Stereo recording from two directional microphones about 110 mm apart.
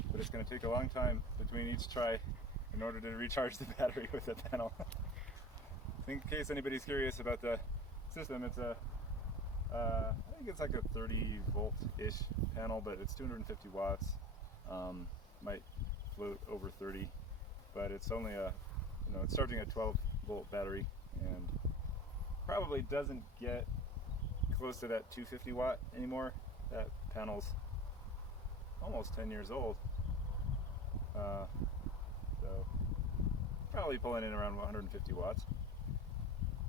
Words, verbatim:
but it's going to take a long time between each try in order to recharge the battery with the panel. In case anybody's curious about the system, it's a uh, I think it's like a thirty volt ish panel, but it's two hundred fifty watts. Um, might float over thirty, but it's only a you know it's charging a twelve volt battery, and probably doesn't get close to that two hundred fifty watt anymore. That panel's almost ten years old, uh, so probably pulling in around one hundred fifty watts.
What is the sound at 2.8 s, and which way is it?
Speech, 25° left (ahead or behind).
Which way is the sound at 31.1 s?
25° left (ahead or behind).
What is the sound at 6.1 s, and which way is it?
Speech, 25° left (ahead or behind).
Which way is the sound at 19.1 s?
25° left (ahead or behind).